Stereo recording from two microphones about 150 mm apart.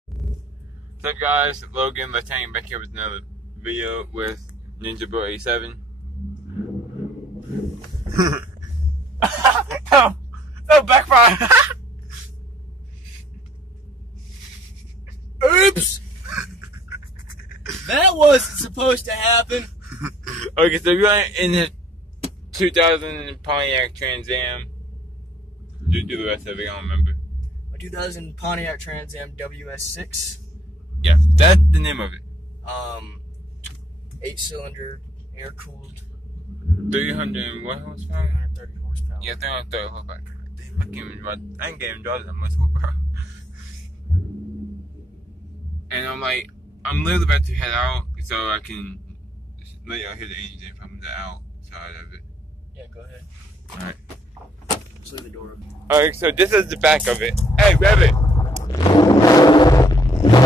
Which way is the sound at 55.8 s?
15° right (ahead or behind).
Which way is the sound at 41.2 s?
15° right (ahead or behind).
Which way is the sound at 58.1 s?
15° left (ahead or behind).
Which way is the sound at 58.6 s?
25° left (ahead or behind).